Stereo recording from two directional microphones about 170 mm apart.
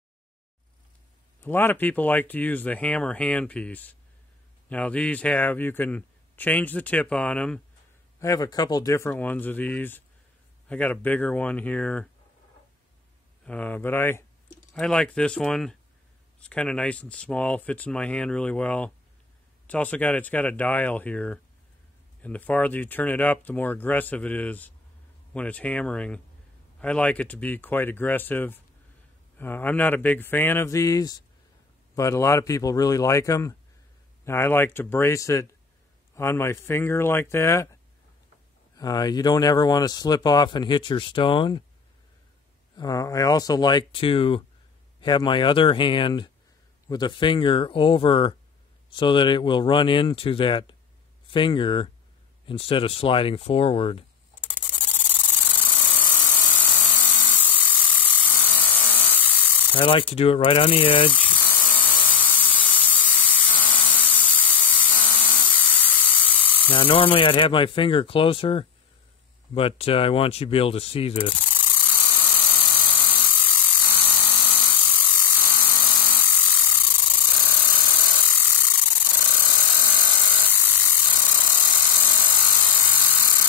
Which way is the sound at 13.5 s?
10° left (ahead or behind).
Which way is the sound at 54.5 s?
5° left (ahead or behind).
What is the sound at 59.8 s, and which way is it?
Speech, 30° left (ahead or behind).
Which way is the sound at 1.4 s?
10° left (ahead or behind).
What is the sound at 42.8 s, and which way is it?
Speech, 20° left (ahead or behind).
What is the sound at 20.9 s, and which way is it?
Speech, 10° left (ahead or behind).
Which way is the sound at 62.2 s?
10° left (ahead or behind).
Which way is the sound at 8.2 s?
20° left (ahead or behind).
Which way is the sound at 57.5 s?
10° left (ahead or behind).